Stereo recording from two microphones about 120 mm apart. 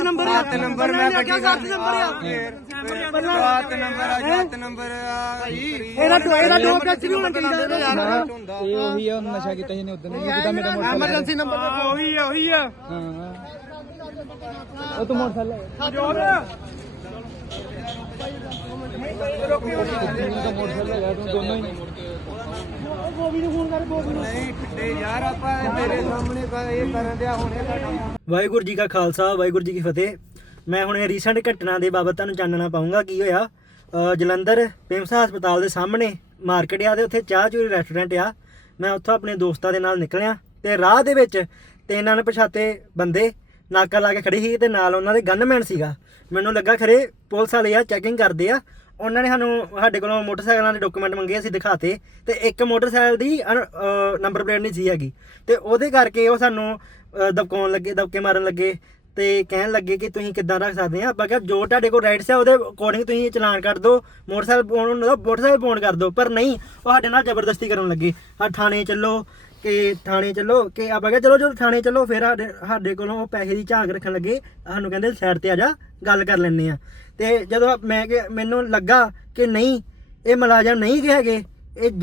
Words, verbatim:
Number ਸੱਤ number ਮੈਂ ਗੱਡੀ ਸੱਤ ਨੰਬਰ ਆ ਸੱਤ ਨੰਬਰ ਆ ਸੱਤ ਨੰਬਰ ਆ ਇਹਦਾ ਇਹਦਾ ਦੋ ਪੈਸੇ ਵੀ ਹੋਣਾ ਚਾਹੀਦਾ ਯਾਰ ਇਹ ਉਹੀ ਆ ਨਸ਼ਾ ਕੀਤਾ ਇਹਨੇ ਉਦੋਂ ਜਿੱਦਾਂ ਮੇਰਾ ਐਮਰਜੈਂਸੀ ਨੰਬਰ ਉਹੀ ਆ ਉਹੀ ਆ ਹਾਂ ਉਹ ਤੂੰ ਮੋਟਰਸਾਈਕਲ ਜੋਰ ਰੋਕੀ ਉਹਦਾ ਮੋਟਰਸਾਈਕਲ ਹੈਗਾ ਤੂੰ ਦੋਨੋਂ ਹੀ ਬੋਬੀ ਨੂੰ ਫੋਨ ਕਰ ਬੋਬੀ ਨੂੰ ਨਹੀਂ ਕਿੱਡੇ ਯਾਰ ਆਪਾਂ ਤੇਰੇ ਸਾਹਮਣੇ ਇਹ ਕਰਨ ਦਿਆ ਹੁਣੇ ਵਾਹਿਗੁਰੂ ਜੀ ਕਾ ਖਾਲਸਾ ਵਾਹਿਗੁਰੂ ਜੀ ਕੀ ਫਤਿਹ। ਮੈਂ ਹੁਣੇ ਰੀਸੈਂਟ ਘਟਨਾ ਦੇ ਬਾਬਤ ਤੁਹਾਨੂੰ ਚਾਨਣਾ ਪਾਉਂਗਾ ਕੀ ਹੋਇਆ। ਜਲੰਧਰ ਪਿੰਮਸ ਹਸਪਤਾਲ ਦੇ ਸਾਹਮਣੇ ਮਾਰਕੀਟ ਆ ਤੇ ਉੱਥੇ ਚਾਹ ਚੂਰੀ ਰੈਸਟੋਰੈਂਟ ਆ। ਮੈਂ ਉੱਥੋਂ ਆਪਣੇ ਦੋਸਤਾਂ ਦੇ ਨਾਲ ਨਿਕਲਿਆ ਤੇ ਰਾਹ ਦੇ ਵਿੱਚ ਤਿੰਨ ਅਣਪਛਾਤੇ ਬੰਦੇ ਨਾਕਾ ਲਾ ਕੇ ਖੜੇ ਸੀ ਤੇ ਨਾਲ ਉਹਨਾਂ ਦੇ ਗਨਮੈਨ ਸੀਗਾ। ਮੈਨੂੰ ਲੱਗਾ ਖਰੇ ਪੁਲਿਸ ਵਾਲੇ ਆ ਚੈਕਿੰਗ ਕਰਦੇ ਆ। ਉਹਨਾਂ ਨੇ ਸਾਨੂੰ ਸਾਡੇ ਕੋਲੋਂ ਮੋਟਰਸਾਈਕਲਾਂ ਦੇ ਡਾਕੂਮੈਂਟ ਮੰਗੇ, ਅਸੀਂ ਦਿਖਾਤੇ ਤੇ ਇੱਕ ਮੋਟਰਸਾਈਕਲ ਦੀ ਨੰਬਰ ਪਲੇਟ ਨਹੀਂ ਸੀ ਹੈਗੀ ਤੇ ਉਹਦੇ ਕਰਕੇ ਉਹ ਸਾਨੂੰ ਦਬਕਾਉਣ ਲੱਗੇ, ਦਬਕੇ ਮਾਰਨ ਲੱਗੇ ਤੇ ਕਹਿਣ ਲੱਗੇ ਕਿ ਤੁਸੀਂ ਕਿੱਦਾਂ ਰੱਖ ਸਕਦੇ ਆ। ਆਪਾਂ ਕਿਹਾ ਜੋ ਤੁਹਾਡੇ ਕੋਲ ਰਾਈਟਸ ਆ ਉਹਦੇ ਅਕੋਰਡਿੰਗ ਤੁਸੀਂ ਚਲਾਨ ਕਰ ਦਿਓ, ਮੋਟਰਸਾਈਕਲ ਪਾਉਣ ਦਾ ਮੋਟਰਸਾਈਕਲ ਪਾਉਣ ਕਰ ਦਿਓ। ਪਰ ਨਹੀਂ, ਉਹ ਸਾਡੇ ਨਾਲ ਜ਼ਬਰਦਸਤੀ ਕਰਨ ਲੱਗੇ। ਆ ਥਾਣੇ ਚੱਲੋ ਕਿ ਥਾਣੇ ਚੱਲੋ ਕਿ ਆਪਾਂ ਕਿਹਾ ਚਲੋ ਜੋ ਥਾਣੇ ਚੱਲੋ। ਫਿਰ ਸਾਡੇ ਸਾਡੇ ਕੋਲੋਂ ਪੈਸੇ ਦੀ ਝਾਂਕ ਰੱਖਣ ਲੱਗੇ। ਸਾਨੂੰ ਕਹਿੰਦੇ ਸਾਈਡ 'ਤੇ ਆ ਜਾ, ਗੱਲ ਕਰ ਲੈਂਦੇ ਆ। ਤੇ ਜਦੋਂ ਮੈਂ ਕਿ ਮੈਨੂੰ ਲੱਗਾ ਕਿ ਨਹੀਂ ਇਹ ਮੁਲਾਜ਼ਮ ਨਹੀਂ ਹੈਗੇ, ਇਹ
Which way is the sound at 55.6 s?
30° left (ahead or behind).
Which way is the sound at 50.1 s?
40° left (ahead or behind).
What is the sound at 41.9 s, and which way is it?
A man's voice, 35° left (ahead or behind).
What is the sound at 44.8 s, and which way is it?
A man's voice, 25° left (ahead or behind).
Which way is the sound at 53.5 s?
25° left (ahead or behind).